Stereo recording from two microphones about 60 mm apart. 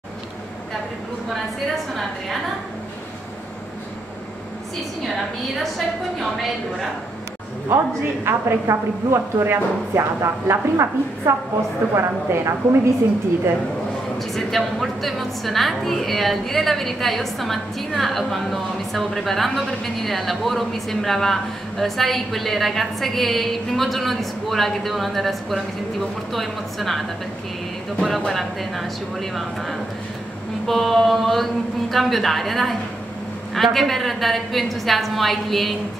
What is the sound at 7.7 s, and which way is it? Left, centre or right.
A woman's voice, right.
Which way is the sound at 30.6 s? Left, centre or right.
Centre.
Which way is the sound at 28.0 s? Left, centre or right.
Centre.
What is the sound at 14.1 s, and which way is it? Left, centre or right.
A woman's voice, centre.